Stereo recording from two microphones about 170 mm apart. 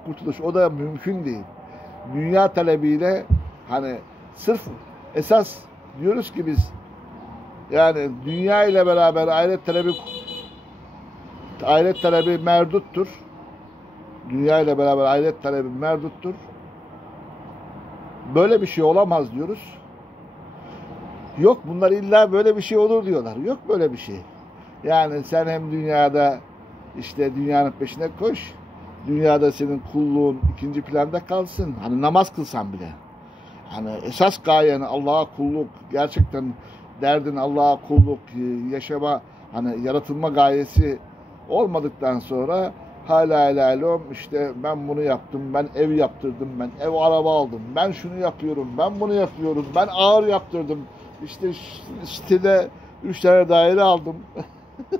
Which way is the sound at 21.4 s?
10° right (ahead or behind).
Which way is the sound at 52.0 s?
Centre (ahead or behind).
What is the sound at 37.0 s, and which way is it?
A man's voice, 5° right (ahead or behind).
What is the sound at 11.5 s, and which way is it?
Speech, 5° right (ahead or behind).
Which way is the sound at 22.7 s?
5° right (ahead or behind).